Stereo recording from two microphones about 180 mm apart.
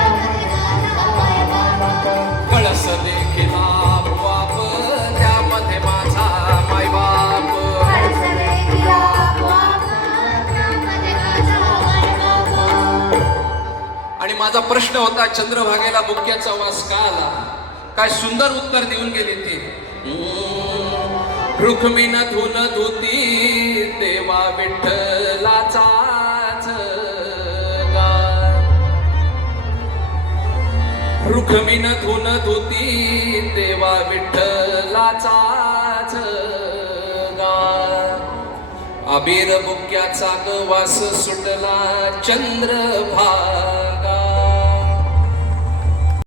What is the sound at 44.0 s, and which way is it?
Music, 30° left (ahead or behind).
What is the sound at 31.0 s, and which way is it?
Speech, 35° left (ahead or behind).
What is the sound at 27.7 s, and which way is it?
Music, 35° left (ahead or behind).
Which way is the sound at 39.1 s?
35° left (ahead or behind).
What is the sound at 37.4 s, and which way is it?
Music, 30° left (ahead or behind).